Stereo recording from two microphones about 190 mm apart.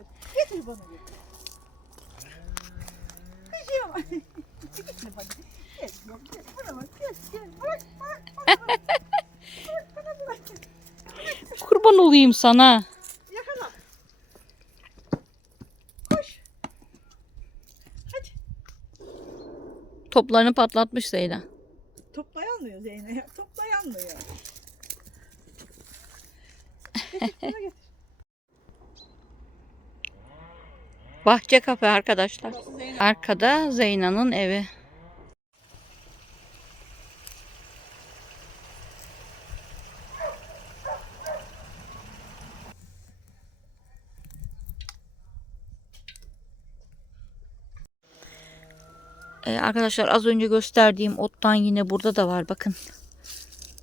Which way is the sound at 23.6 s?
50° right (ahead or behind).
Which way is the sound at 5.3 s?
Centre (ahead or behind).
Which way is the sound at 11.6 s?
5° left (ahead or behind).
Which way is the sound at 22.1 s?
50° right (ahead or behind).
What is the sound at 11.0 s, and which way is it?
Music, centre (ahead or behind).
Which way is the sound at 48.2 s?
10° left (ahead or behind).